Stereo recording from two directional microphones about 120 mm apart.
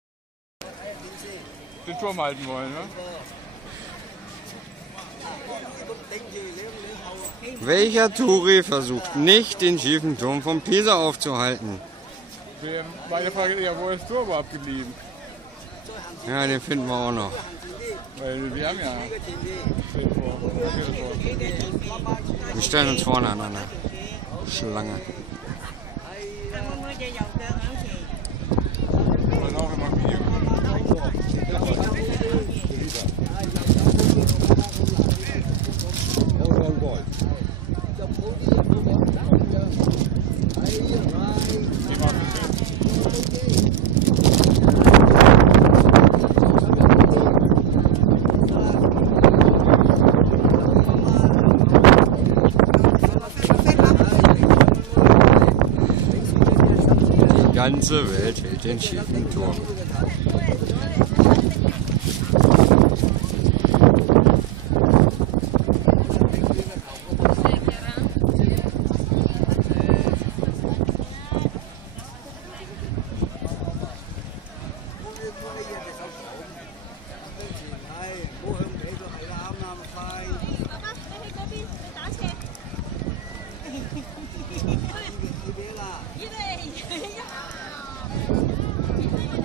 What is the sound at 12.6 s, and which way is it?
Speech, 40° right (ahead or behind).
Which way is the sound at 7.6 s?
20° right (ahead or behind).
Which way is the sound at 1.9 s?
10° left (ahead or behind).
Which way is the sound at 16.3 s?
25° right (ahead or behind).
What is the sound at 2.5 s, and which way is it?
Speech, centre (ahead or behind).